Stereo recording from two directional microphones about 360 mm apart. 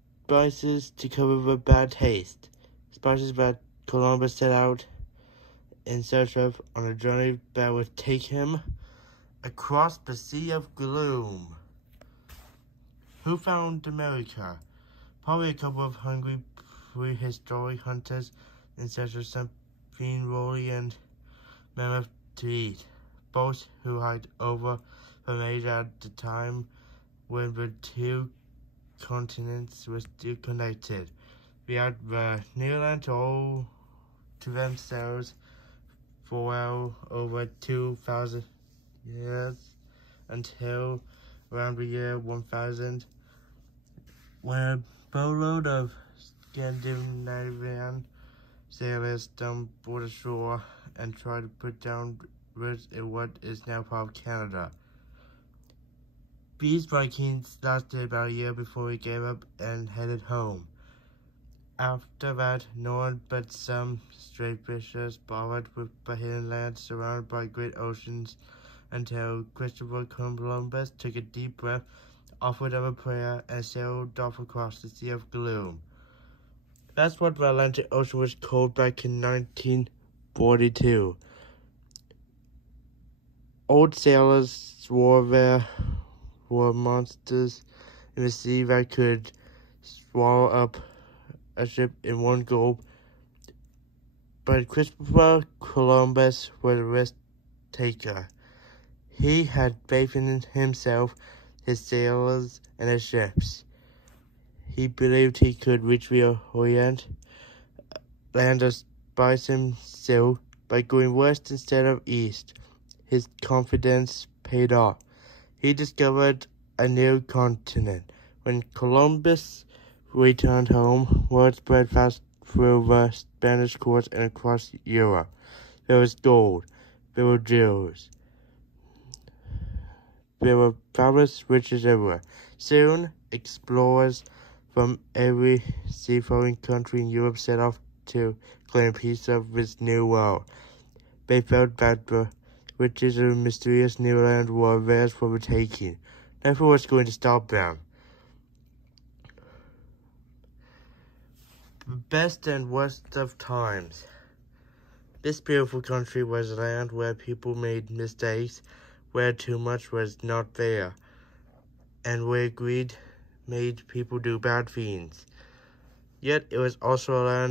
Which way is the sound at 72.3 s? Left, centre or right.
Left.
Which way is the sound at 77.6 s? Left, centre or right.
Centre.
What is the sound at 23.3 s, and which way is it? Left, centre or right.
Speech, centre.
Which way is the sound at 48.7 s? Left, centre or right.
Centre.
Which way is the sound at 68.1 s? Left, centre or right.
Centre.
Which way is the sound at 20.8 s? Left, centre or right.
Centre.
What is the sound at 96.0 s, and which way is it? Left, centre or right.
Speech, centre.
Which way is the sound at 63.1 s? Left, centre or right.
Centre.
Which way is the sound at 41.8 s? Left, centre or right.
Centre.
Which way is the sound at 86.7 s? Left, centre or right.
Centre.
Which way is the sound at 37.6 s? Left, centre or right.
Centre.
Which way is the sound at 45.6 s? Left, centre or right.
Centre.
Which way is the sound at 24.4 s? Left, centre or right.
Centre.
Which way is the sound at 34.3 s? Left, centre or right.
Centre.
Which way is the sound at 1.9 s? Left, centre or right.
Centre.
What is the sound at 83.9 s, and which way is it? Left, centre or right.
Speech, centre.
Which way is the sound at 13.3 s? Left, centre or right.
Centre.